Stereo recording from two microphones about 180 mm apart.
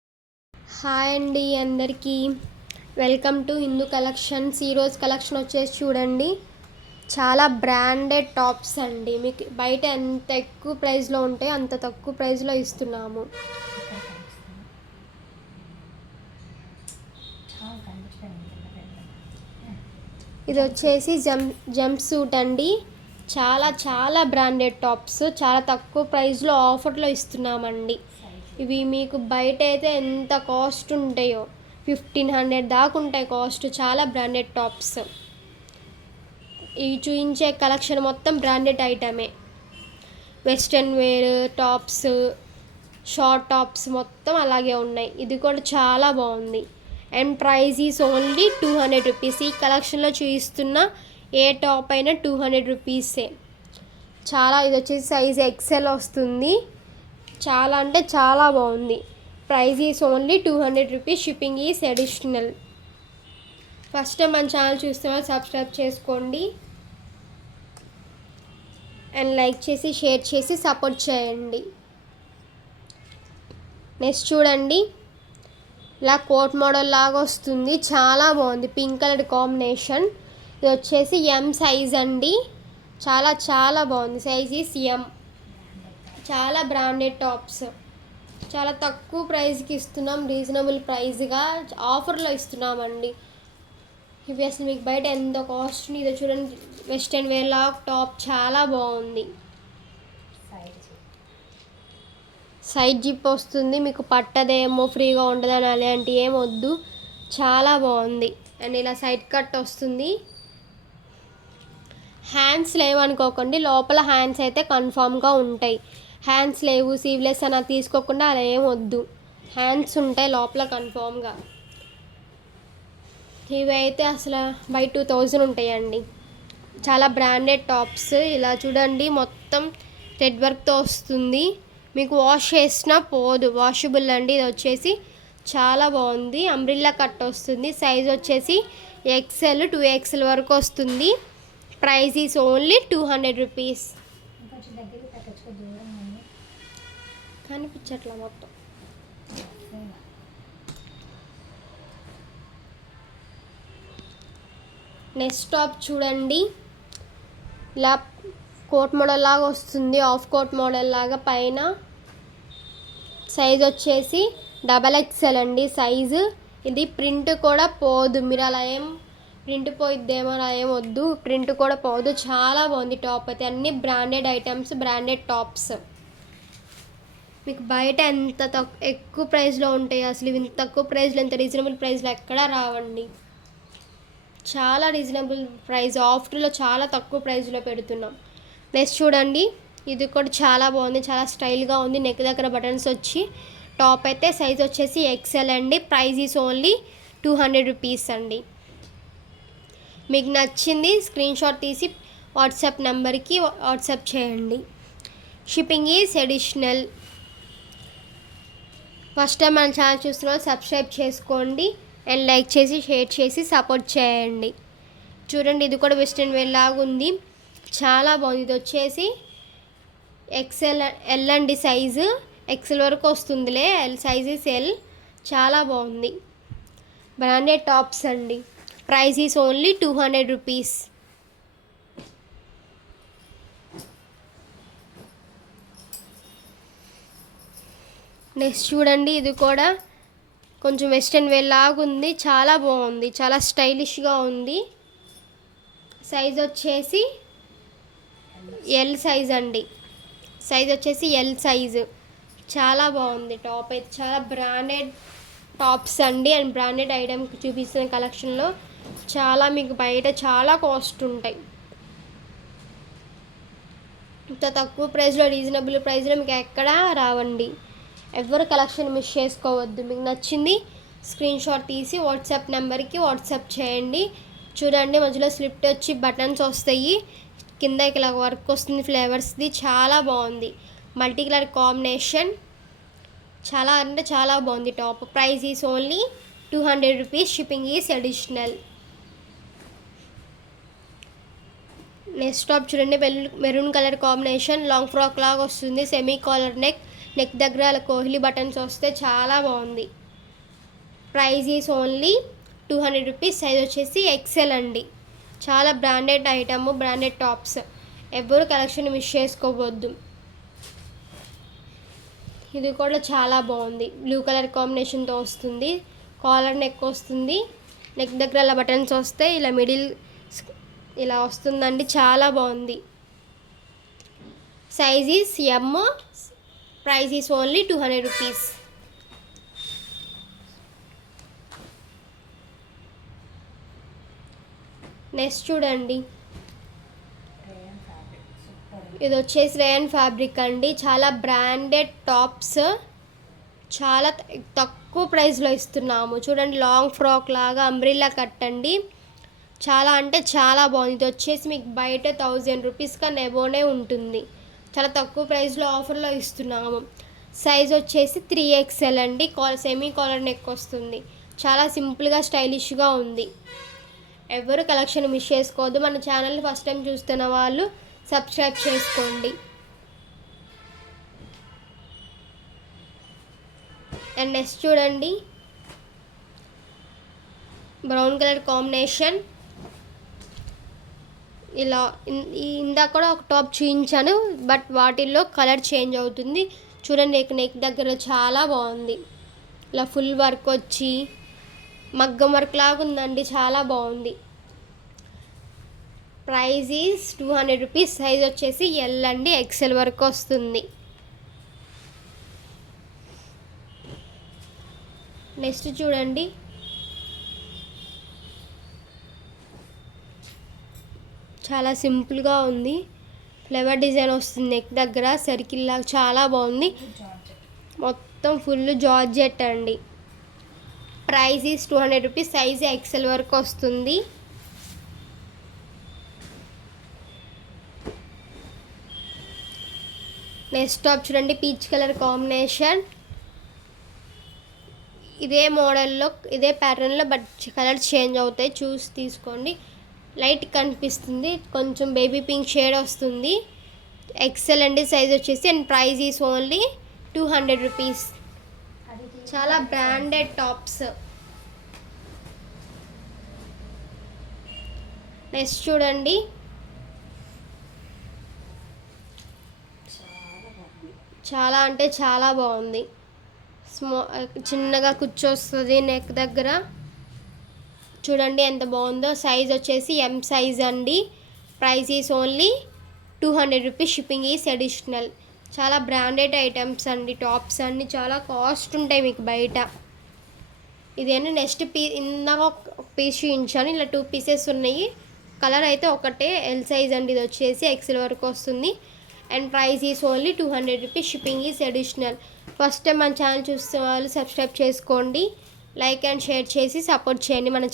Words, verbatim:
Hi అండి అందరికీ welcome to Hindu collections. ఈరోజు కలెక్షన్ వచ్చేసి చూడండి, చాలా బ్రాండెడ్ టాప్స్ అండి. మీకు బయట ఎంత ఎక్కువ ప్రైస్లో ఉంటాయో అంత తక్కువ ప్రైస్లో ఇస్తున్నాము. ఇది వచ్చేసి జం జంప్ సూట్ అండి. చాలా చాలా బ్రాండెడ్ టాప్స్ చాలా తక్కువ ప్రైస్లో ఆఫర్లో ఇస్తున్నామండి. ఇవి మీకు బయట అయితే ఎంత కాస్ట్ ఉంటాయో, ఫిఫ్టీన్ హండ్రెడ్ దాకా ఉంటాయి కాస్ట్. చాలా బ్రాండెడ్ టాప్స్. ఇవి చూపించే కలెక్షన్ మొత్తం branded ఐటమే. Western wear tops, short tops మొత్తం అలాగే ఉన్నాయి. ఇది కూడా చాలా బాగుంది. And price is only two hundred rupees. ఈ కలెక్షన్లో చూపిస్తున్న ఏ టాప్ అయినా టూ హండ్రెడ్ రూపీసే. చాలా ఇది వచ్చేసి సైజ్ ఎక్సెల్ వస్తుంది. చాలా అంటే చాలా బాగుంది. Price is only two hundred rupees. Shipping is additional. First time మన ఛానల్ చూస్తున్నా సబ్స్క్రైబ్ చేసుకోండి అండ్ లైక్ చేసి షేర్ చేసి సపోర్ట్ చేయండి. నెక్స్ట్ చూడండి, ఇలా కోట్ మోడల్ లాగా వస్తుంది. చాలా బాగుంది. Pink colour combination. ఇది వచ్చేసి ఎం సైజ్ అండి. చాలా చాలా బాగుంది. సైజ్ ఈస్ ఎం. చాలా బ్రాండెడ్ టాప్స్ చాలా తక్కువ ప్రైస్కి ఇస్తున్నాం. రీజనబుల్ ప్రైస్గా ఆఫర్లో ఇస్తున్నామండి. ఇవి అసలు మీకు బయట ఎంత కాస్ట్. ఇదో చూడండి, వెస్ట్రన్ వేర్ లాగా టాప్ చాలా బాగుంది. సైడ్ జిప్ వస్తుంది. మీకు పట్టదేమో ఫ్రీగా ఉండదని అలాంటి ఏం వద్దు. చాలా బాగుంది. అండ్ ఇలా సైడ్ కట్ వస్తుంది. హ్యాండ్స్ లేవనుకోకండి, లోపల హ్యాండ్స్ అయితే కన్ఫామ్గా ఉంటాయి. హ్యాండ్స్ లేవు సీవ్లెస్ అని తీసుకోకుండా అలా ఏం వద్దు. హ్యాండ్స్ ఉంటాయి లోపల కన్ఫామ్గా. ఇవి అయితే అసలు బై టూ థౌజండ్ ఉంటాయండి. చాలా బ్రాండెడ్ టాప్స్. ఇలా చూడండి, మొత్తం థ్రెడ్ వర్క్తో వస్తుంది. మీకు వాష్ చేసినా పోదు, వాషబుల్ అండి. ఇది వచ్చేసి చాలా బాగుంది. అంబ్రిల్లా కట్ వస్తుంది. సైజ్ వచ్చేసి ఎక్సెల్ టూ ఎక్సెల్ వరకు వస్తుంది. Price is only two hundred rupees. కనిపించట్లా మొత్తం. నెక్స్ట్ టాప్ చూడండి, ఇలా కోట్ మోడల్ లాగా వస్తుంది. ఆఫ్ కోట్ మోడల్ లాగా పైన. సైజ్ వచ్చేసి డబల్ ఎక్సెల్ అండి సైజు. ఇది ప్రింట్ కూడా పోదు. మీరు అలా ఏం ప్రింట్ పోయిద్దేమో అలా ఏం వద్దు. ప్రింట్ కూడా పోదు. చాలా బాగుంది టాప్ అయితే. అన్ని బ్రాండెడ్ ఐటమ్స్, బ్రాండెడ్ టాప్స్. మీకు బయట ఎంత తక్కువ ఎక్కువ ప్రైస్లో ఉంటాయి అసలు. ఇవి ఇంత తక్కువ ప్రైస్లో, ఇంత రీజనబుల్ ప్రైస్లో ఎక్కడా రావండి. చాలా రీజనబుల్ ప్రైస్. ఆఫర్లో చాలా తక్కువ ప్రైస్లో పెడుతున్నాం. నెక్స్ట్ చూడండి, ఇది కూడా చాలా బాగుంది. చాలా స్టైల్గా ఉంది. నెక్ దగ్గర బటన్స్ వచ్చి టాప్ అయితే సైజ్ వచ్చేసి ఎక్సెల్ అండి. Price is only two hundred rupees అండి. మీకు నచ్చింది స్క్రీన్ షాట్ తీసి వాట్సాప్ నెంబర్కి వాట్సాప్ చేయండి. Shipping is additional. First time మన ఛానల్ చూస్తున్నా సబ్స్క్రైబ్ చేసుకోండి అండ్ లైక్ చేసి షేర్ చేసి సపోర్ట్ చేయండి. చూడండి, ఇది కూడా వెస్ట్రన్ వేర్ లాగా ఉంది. చాలా బాగుంది. ఇది వచ్చేసి ఎక్సెల్ ఎల్ అండి సైజు. ఎక్సెల్ వరకు వస్తుందిలే, ఎల్ సైజెస్ ఎల్. చాలా బాగుంది. బ్రాండెడ్ టాప్స్ అండి. Price is only two hundred rupees. Next చూడండి, ఇది కూడా కొంచెం వెస్ట్రన్ వేర్ లాగా ఉంది. చాలా బాగుంది. చాలా స్టైలిష్గా ఉంది. సైజ్ వచ్చేసి ఎల్ సైజ్ అండి. సైజ్ వచ్చేసి ఎల్ సైజు. చాలా బాగుంది టాప్ అయితే, చాలా బ్రాండెడ్ టాప్స్ అండి. అండ్ బ్రాండెడ్ ఐటమ్ చూపిస్తున్న కలెక్షన్లో చాలా మీకు బయట చాలా కాస్ట్ ఉంటాయి. ఇంత తక్కువ ప్రైస్లో, రీజనబుల్ ప్రైస్లో మీకు ఎక్కడా రావండి. ఎవరు కలెక్షన్ మిస్ చేసుకోవద్దు. మీకు నచ్చింది స్క్రీన్ షాట్ తీసి వాట్సాప్ నెంబర్కి వాట్సాప్ చేయండి. చూడండి, మధ్యలో స్లిప్ వచ్చి బటన్స్ వస్తాయి, కింద ఇలా వర్క్ వస్తుంది ఫ్లేవర్స్ది. చాలా బాగుంది, మల్టీ కలర్ కాంబినేషన్. చాలా అంటే చాలా బాగుంది top. Price is only two hundred rupees, shipping is additional. Next top చూడండి, maroon colour combination, long frock లాగా వస్తుంది, సెమీ కాలర్ నెక్, నెక్ దగ్గర అలా కోహ్లీ బటన్స్ వస్తే చాలా బాగుంది. Price is only two hundred rupees. Size వచ్చేసి ఎక్సెల్ అండి. చాలా బ్రాండెడ్ ఐటమ్, బ్రాండెడ్ టాప్స్. ఎవరు కలెక్షన్ మిస్ చేసుకోవద్దు. ఇది కూడా చాలా బాగుంది, బ్లూ కలర్ కాంబినేషన్తో వస్తుంది, కాలర్ నెక్ వస్తుంది, నెక్ దగ్గర అలా బటన్స్ వస్తే ఇలా మిడిల్ ఇలా వస్తుందండి. చాలా బాగుంది. Size is M. Price is only two hundred rupees. Next చూడండి, ఇది వచ్చేసి రేయన్ ఫ్యాబ్రిక్ అండి. చాలా బ్రాండెడ్ టాప్స్, చాలా తక్కువ ప్రైస్లో ఇస్తున్నాము. చూడండి, లాంగ్ ఫ్రాక్ లాగా అంబ్రిల్లా కట్ అండి. చాలా అంటే చాలా బాగుంది. ఇది వచ్చేసి మీకు బయట థౌజండ్ రూపీస్ కన్నా ఎబోనే ఉంటుంది. చాలా తక్కువ ప్రైస్లో ఆఫర్లో ఇస్తున్నాము. సైజ్ వచ్చేసి త్రీ ఎక్స్ఎల్ అండి. కాల్ సెమీ కాలర్ నెక్ వస్తుంది. చాలా సింపుల్గా స్టైలిష్గా ఉంది. ఎవరు కలెక్షన్ మిస్ చేసుకోవద్దు. మన ఛానల్ని ఫస్ట్ టైం చూస్తున్న వాళ్ళు సబ్స్క్రైబ్ చేసుకోండి. అండ్ నెక్స్ట్ చూడండి, బ్రౌన్ కలర్ కాంబినేషన్. ఇలా ఇందాక కూడా ఒక టాప్ చూపించాను, బట్ వాటిల్లో కలర్ చేంజ్ అవుతుంది. చూడండి, నెక్ దగ్గర చాలా బాగుంది. ఇలా ఫుల్ వర్క్ వచ్చి మగ్గం వర్క్ లాగా ఉందండి. చాలా బాగుంది. Price is two hundred rupees. Size వచ్చేసి ఎల్ అండి, ఎక్సెల్ వరకు వస్తుంది. నెక్స్ట్ చూడండి, చాలా సింపుల్గా ఉంది. ఫ్లవర్ డిజైన్ వస్తుంది నెక్ దగ్గర, సర్కిల్ లాగా చాలా బాగుంది. మొత్తం ఫుల్ జార్జెట్ అండి. Price is two hundred rupees. Size XL వరకు వస్తుంది. నెక్స్ట్ టాప్ చూడండి, పీచ్ కలర్ కాంబినేషన్. ఇదే మోడల్లో, ఇదే ప్యాటర్న్లో, బట్ కలర్ చేంజ్ అవుతాయి, చూసి తీసుకోండి. లైట్ కనిపిస్తుంది, కొంచెం బేబీ పింక్ షేడ్ వస్తుంది. ఎక్సెల్ అండి సైజ్ వచ్చేసి. And price is only two hundred rupees. చాలా బ్రాండెడ్ టాప్స్. నెక్స్ట్ చూడండి, చాలా అంటే చాలా బాగుంది. స్మా చిన్నగా కూర్చొస్తుంది నెక్ దగ్గర. చూడండి ఎంత బాగుందో. సైజ్ వచ్చేసి ఎం సైజ్ అండి. Price is only two hundred rupees. Shipping is additional. చాలా బ్రాండెడ్ ఐటమ్స్ అండి. టాప్స్ అన్నీ చాలా కాస్ట్ ఉంటాయి మీకు బయట. ఇదేనా నెక్స్ట్ పీ ఇందాక ఒక పీస్ చూపించాను, ఇలా టూ పీసెస్ ఉన్నాయి. కలర్ అయితే ఒకటే, ఎల్ సైజ్ అండి. ఇది వచ్చేసి ఎక్సెల్ వరకు వస్తుంది. And price is only two hundred rupees. Shipping is additional. First time మన ఛానల్ చూస్తున్న వాళ్ళు సబ్స్క్రైబ్ చేసుకోండి, లైక్ అండ్ షేర్ చేసి సపోర్ట్ చేయండి మన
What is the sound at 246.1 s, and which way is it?
A woman's voice, 40° right (ahead or behind).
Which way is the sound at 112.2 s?
35° right (ahead or behind).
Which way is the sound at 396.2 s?
35° right (ahead or behind).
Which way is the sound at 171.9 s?
20° right (ahead or behind).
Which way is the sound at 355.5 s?
35° right (ahead or behind).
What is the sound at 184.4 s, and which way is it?
A woman's voice, 40° right (ahead or behind).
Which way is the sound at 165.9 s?
25° right (ahead or behind).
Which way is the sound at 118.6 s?
25° right (ahead or behind).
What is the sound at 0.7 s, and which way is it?
A woman's voice, 20° right (ahead or behind).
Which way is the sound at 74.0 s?
25° right (ahead or behind).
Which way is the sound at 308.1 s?
40° right (ahead or behind).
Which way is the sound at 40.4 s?
40° right (ahead or behind).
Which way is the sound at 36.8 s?
35° right (ahead or behind).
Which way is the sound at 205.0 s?
45° right (ahead or behind).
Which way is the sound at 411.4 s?
45° right (ahead or behind).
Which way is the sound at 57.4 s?
30° right (ahead or behind).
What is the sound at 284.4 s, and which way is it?
A woman's voice, 40° right (ahead or behind).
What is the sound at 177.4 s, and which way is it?
A woman's voice, 45° right (ahead or behind).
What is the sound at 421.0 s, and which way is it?
A woman's voice, 40° right (ahead or behind).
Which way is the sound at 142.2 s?
40° right (ahead or behind).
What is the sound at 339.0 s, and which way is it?
A woman's voice, 35° right (ahead or behind).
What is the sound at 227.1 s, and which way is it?
A woman's voice, 45° right (ahead or behind).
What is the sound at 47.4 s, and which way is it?
A woman's voice, 35° right (ahead or behind).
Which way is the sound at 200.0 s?
45° right (ahead or behind).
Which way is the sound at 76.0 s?
25° right (ahead or behind).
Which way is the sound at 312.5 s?
30° right (ahead or behind).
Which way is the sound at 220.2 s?
40° right (ahead or behind).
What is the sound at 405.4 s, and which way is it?
A woman's voice, 40° right (ahead or behind).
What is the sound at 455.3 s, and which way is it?
A woman's voice, 40° right (ahead or behind).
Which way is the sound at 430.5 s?
40° right (ahead or behind).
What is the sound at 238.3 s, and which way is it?
A woman's voice, 50° right (ahead or behind).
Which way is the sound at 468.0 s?
40° right (ahead or behind).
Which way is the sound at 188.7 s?
45° right (ahead or behind).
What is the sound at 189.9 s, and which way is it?
A woman's voice, 45° right (ahead or behind).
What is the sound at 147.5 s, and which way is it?
A woman's voice, 35° right (ahead or behind).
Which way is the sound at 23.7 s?
30° right (ahead or behind).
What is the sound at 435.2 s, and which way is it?
A woman's voice, 50° right (ahead or behind).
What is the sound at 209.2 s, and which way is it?
A woman's voice, 45° right (ahead or behind).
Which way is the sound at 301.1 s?
40° right (ahead or behind).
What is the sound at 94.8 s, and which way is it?
A woman's voice, 30° right (ahead or behind).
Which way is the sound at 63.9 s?
35° right (ahead or behind).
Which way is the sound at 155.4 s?
30° right (ahead or behind).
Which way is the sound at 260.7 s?
35° right (ahead or behind).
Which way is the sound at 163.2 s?
30° right (ahead or behind).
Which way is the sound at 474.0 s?
40° right (ahead or behind).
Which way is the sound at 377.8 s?
40° right (ahead or behind).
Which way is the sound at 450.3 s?
45° right (ahead or behind).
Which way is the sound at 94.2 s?
25° right (ahead or behind).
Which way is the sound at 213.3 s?
50° right (ahead or behind).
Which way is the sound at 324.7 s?
40° right (ahead or behind).